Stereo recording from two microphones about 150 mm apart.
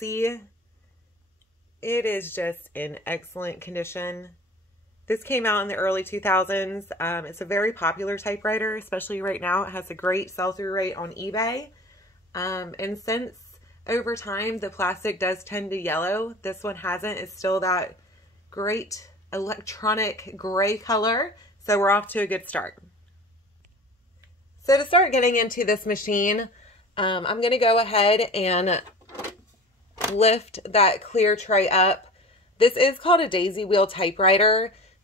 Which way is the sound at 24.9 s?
45° left (ahead or behind).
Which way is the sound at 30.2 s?
45° left (ahead or behind).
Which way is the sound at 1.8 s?
15° left (ahead or behind).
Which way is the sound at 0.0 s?
15° left (ahead or behind).